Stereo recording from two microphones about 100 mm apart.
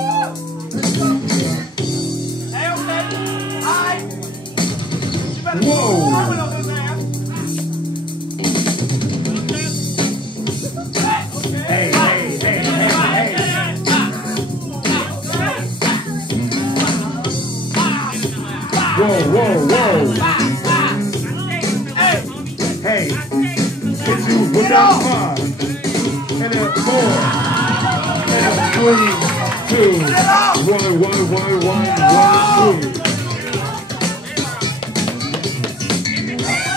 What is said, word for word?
Whoa, whoa, whoa. Hey, hit you without fun. And then four. And then three, two, one, one, one, one, one, two.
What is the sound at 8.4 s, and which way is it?
Music, 55° left (ahead or behind).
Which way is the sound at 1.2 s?
50° left (ahead or behind).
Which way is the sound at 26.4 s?
50° left (ahead or behind).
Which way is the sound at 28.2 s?
55° left (ahead or behind).